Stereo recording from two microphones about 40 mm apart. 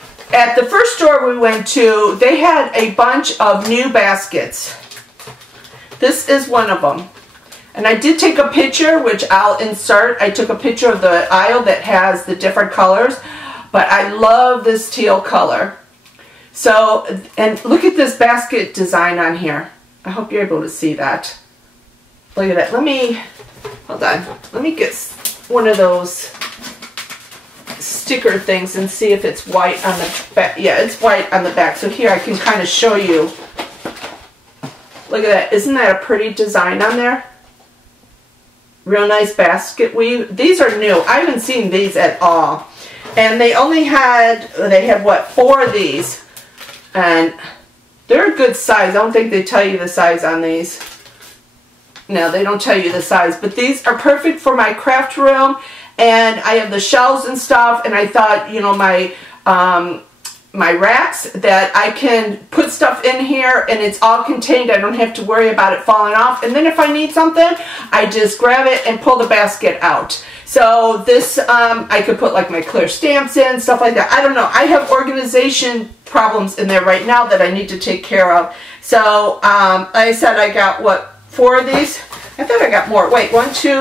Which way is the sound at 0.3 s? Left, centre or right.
Centre.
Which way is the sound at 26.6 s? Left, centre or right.
Centre.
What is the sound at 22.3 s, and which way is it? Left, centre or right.
Speech, centre.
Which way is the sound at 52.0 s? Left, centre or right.
Centre.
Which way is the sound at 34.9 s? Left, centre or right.
Centre.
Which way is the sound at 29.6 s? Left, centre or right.
Centre.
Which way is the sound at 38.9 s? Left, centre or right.
Centre.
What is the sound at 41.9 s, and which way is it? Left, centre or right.
Speech, centre.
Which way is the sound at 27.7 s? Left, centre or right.
Centre.